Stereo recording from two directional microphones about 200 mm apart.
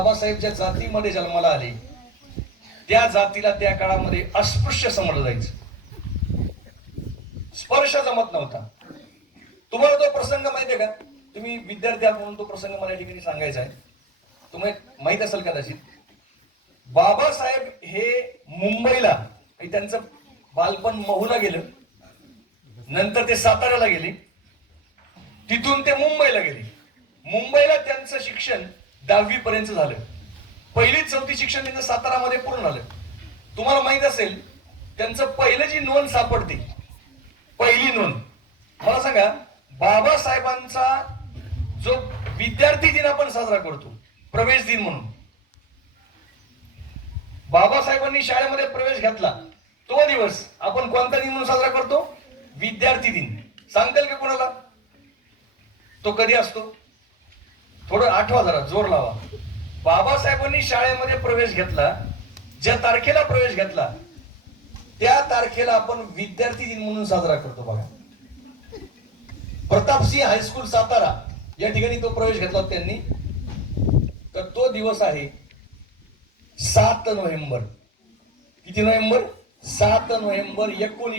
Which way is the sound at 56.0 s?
20° left (ahead or behind).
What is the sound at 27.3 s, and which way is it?
A man's voice, 25° left (ahead or behind).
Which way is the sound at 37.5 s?
25° left (ahead or behind).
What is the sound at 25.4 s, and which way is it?
A man's voice, 25° left (ahead or behind).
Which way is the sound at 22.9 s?
25° left (ahead or behind).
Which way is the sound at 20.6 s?
25° left (ahead or behind).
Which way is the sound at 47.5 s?
20° left (ahead or behind).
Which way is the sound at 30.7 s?
25° left (ahead or behind).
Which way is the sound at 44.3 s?
25° left (ahead or behind).